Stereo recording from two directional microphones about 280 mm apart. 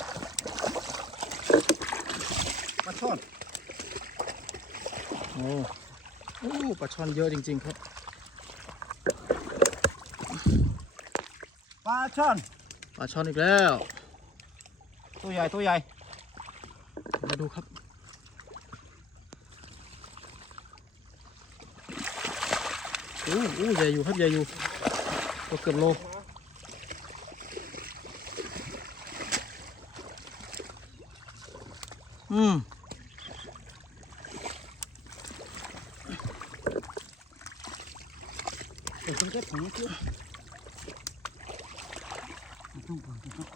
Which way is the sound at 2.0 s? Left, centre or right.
Right.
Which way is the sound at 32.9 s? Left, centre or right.
Right.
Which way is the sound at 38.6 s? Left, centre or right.
Right.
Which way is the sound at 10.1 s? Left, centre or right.
Centre.